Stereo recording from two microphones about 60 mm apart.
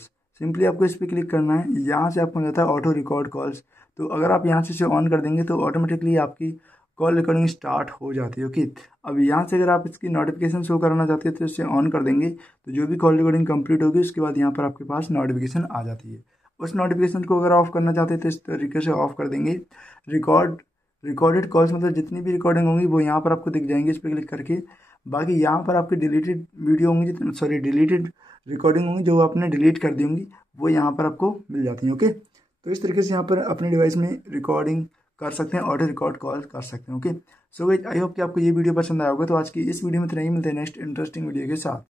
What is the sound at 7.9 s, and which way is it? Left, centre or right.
Speech, right.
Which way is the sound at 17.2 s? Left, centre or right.
Left.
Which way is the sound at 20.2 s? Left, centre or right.
Left.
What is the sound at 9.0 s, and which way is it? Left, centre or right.
Speech, left.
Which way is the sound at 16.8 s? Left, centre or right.
Left.